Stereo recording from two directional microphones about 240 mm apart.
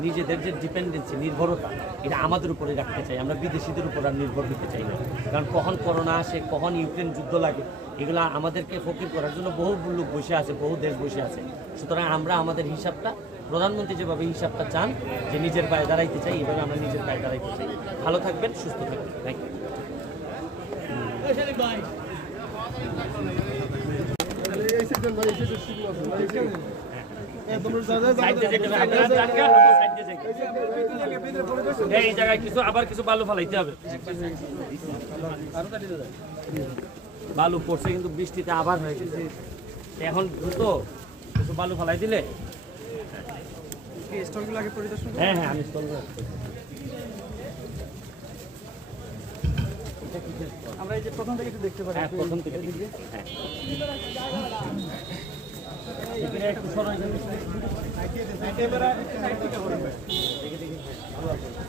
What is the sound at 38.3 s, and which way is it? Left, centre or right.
A man's voice, centre.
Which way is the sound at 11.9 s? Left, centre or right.
Centre.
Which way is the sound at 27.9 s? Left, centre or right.
Right.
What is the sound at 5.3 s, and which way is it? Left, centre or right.
Speech, centre.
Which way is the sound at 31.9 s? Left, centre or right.
Centre.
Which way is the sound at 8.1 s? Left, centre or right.
Centre.